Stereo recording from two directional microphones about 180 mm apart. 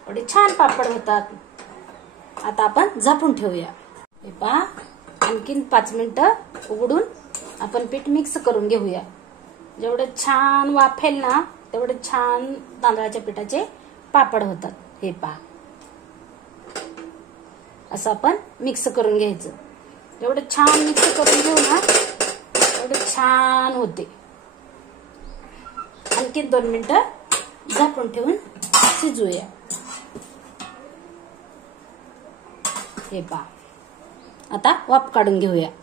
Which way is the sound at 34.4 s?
25° left (ahead or behind).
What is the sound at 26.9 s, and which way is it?
A woman's voice, 35° left (ahead or behind).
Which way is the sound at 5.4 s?
45° left (ahead or behind).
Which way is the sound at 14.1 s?
45° left (ahead or behind).